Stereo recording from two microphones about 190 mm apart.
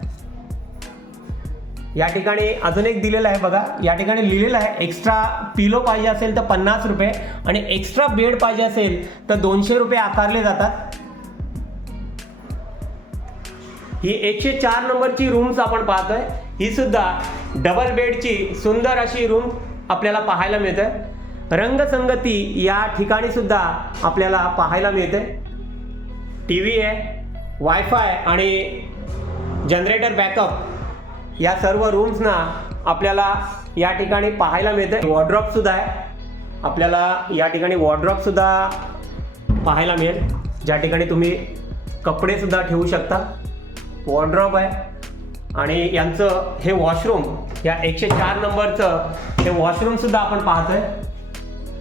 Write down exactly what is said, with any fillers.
या ठिकाणी अजून एक दिलेलं आहे बघा, या ठिकाणी लिहिलेलं आहे एक्स्ट्रा पिलो पाहिजे असेल तर पन्नास रुपये आणि एक्स्ट्रा बेड पाहिजे असेल तर दोनशे रुपये आकारले जातात. ही एकशे चार नंबरची रूम्स आपण पाहतोय. ही सुद्धा डबल बेडची सुंदर अशी रूम आपल्याला पाहायला मिळते. रंगसंगती या ठिकाणी सुद्धा आपल्याला पाहायला मिळते. टीव्ही आहे, वायफाय आणि जनरेटर बॅकअप या सर्व रूम्सना आपल्याला या ठिकाणी पाहायला मिळते. वॉर्डरोब सुद्धा आहे, आपल्याला या ठिकाणी वॉर्डरोब सुद्धा पाहायला मिळेल, ज्या ठिकाणी तुम्ही कपडे सुद्धा ठेवू शकता. वॉर्डरोब आहे आणि यांचं हे वॉशरूम, या एकशे चार नंबरचं हे वॉशरूम सुद्धा आपण पाहतोय.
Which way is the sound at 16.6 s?
Centre (ahead or behind).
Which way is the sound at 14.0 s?
10° right (ahead or behind).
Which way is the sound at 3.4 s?
20° right (ahead or behind).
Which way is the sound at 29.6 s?
30° right (ahead or behind).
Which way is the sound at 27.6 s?
20° right (ahead or behind).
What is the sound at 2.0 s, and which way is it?
Music, 15° right (ahead or behind).